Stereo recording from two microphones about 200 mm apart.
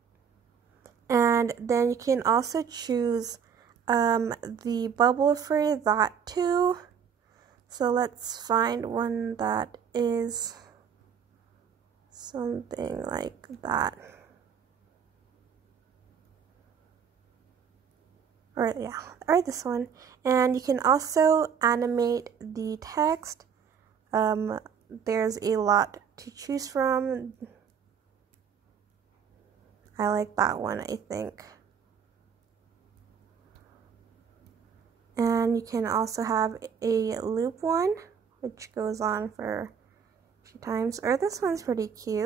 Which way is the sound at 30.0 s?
15° right (ahead or behind).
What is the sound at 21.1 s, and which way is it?
A woman's voice, 15° right (ahead or behind).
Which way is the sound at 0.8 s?
15° right (ahead or behind).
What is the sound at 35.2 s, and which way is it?
A woman's voice, 15° right (ahead or behind).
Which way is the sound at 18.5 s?
20° right (ahead or behind).